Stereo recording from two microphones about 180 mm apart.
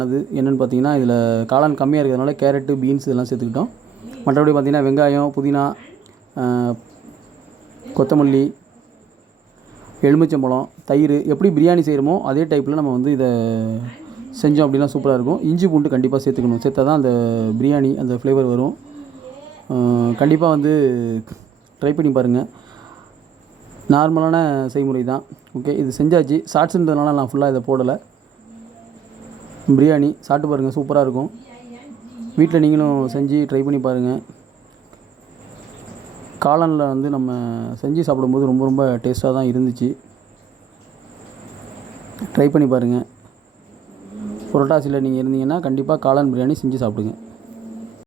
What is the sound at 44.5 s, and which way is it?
Speech, 25° right (ahead or behind).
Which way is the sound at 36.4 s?
20° right (ahead or behind).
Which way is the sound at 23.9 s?
25° right (ahead or behind).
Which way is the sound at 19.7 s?
25° right (ahead or behind).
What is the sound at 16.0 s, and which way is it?
Speech, 25° right (ahead or behind).